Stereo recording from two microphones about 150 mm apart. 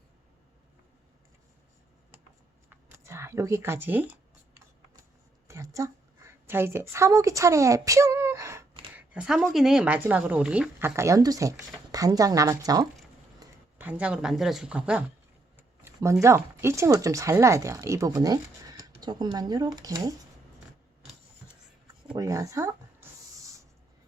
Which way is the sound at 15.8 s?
20° right (ahead or behind).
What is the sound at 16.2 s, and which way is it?
Speech, 20° right (ahead or behind).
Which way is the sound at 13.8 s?
10° right (ahead or behind).